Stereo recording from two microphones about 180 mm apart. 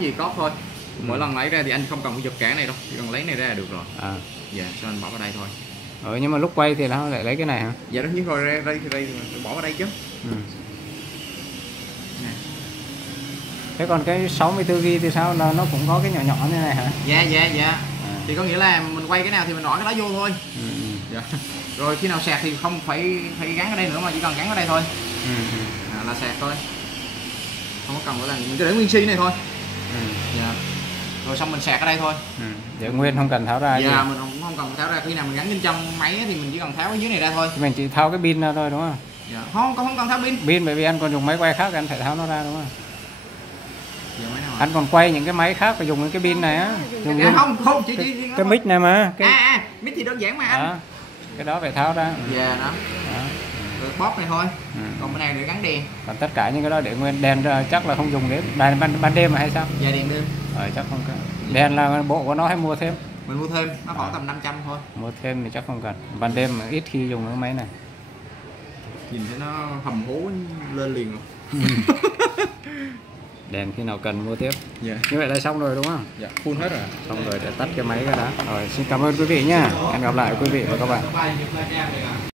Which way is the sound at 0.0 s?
10° left (ahead or behind).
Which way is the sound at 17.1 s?
35° left (ahead or behind).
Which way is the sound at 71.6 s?
15° right (ahead or behind).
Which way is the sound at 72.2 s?
5° left (ahead or behind).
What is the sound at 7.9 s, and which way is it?
Speech, 15° left (ahead or behind).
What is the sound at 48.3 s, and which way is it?
A woman's voice, 10° right (ahead or behind).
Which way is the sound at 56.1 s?
Centre (ahead or behind).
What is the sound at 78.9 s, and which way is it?
Speech, centre (ahead or behind).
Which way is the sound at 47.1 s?
25° left (ahead or behind).